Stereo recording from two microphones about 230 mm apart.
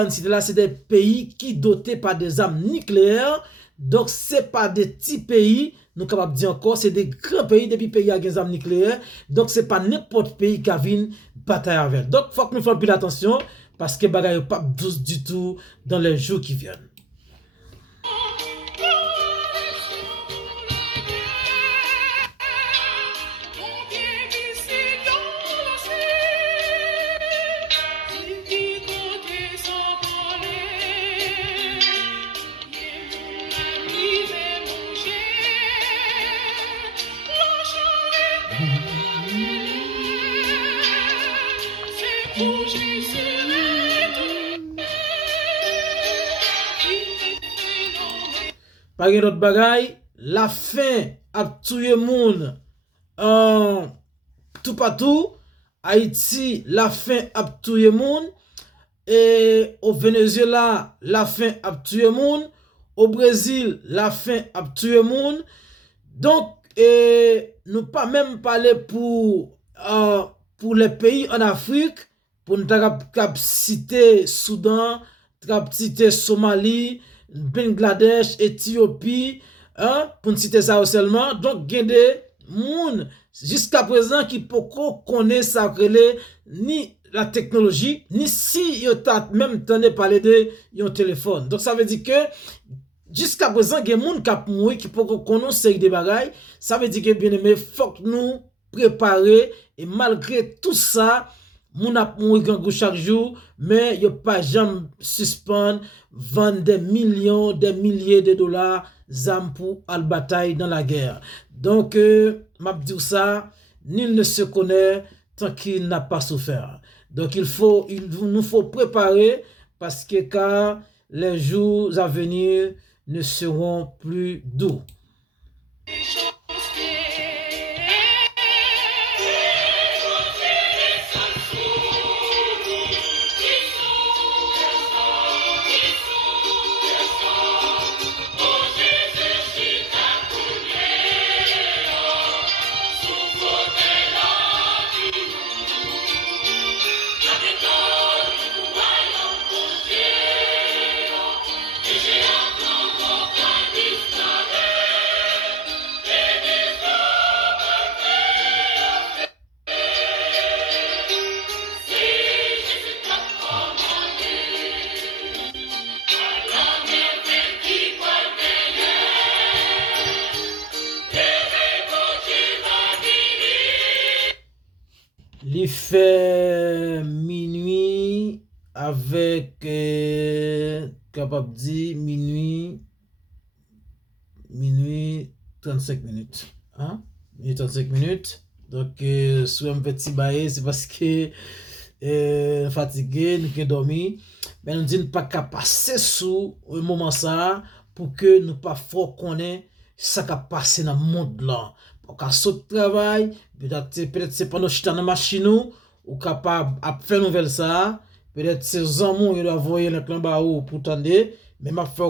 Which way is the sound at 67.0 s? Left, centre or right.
Centre.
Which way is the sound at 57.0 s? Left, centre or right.
Left.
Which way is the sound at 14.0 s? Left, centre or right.
Centre.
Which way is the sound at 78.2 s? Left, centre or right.
Left.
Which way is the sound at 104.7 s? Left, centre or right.
Left.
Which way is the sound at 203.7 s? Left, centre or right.
Centre.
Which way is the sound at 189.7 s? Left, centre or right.
Left.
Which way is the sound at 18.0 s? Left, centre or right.
Right.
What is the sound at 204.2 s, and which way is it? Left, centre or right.
Speech, left.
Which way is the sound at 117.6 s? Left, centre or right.
Centre.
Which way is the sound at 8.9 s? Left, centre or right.
Left.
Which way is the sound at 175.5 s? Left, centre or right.
Centre.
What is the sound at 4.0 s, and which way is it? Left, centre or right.
Speech, left.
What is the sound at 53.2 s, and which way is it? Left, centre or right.
Speech, centre.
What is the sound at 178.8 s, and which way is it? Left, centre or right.
Mantra, centre.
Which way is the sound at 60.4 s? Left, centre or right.
Centre.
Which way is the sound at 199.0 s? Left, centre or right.
Left.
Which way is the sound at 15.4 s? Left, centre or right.
Centre.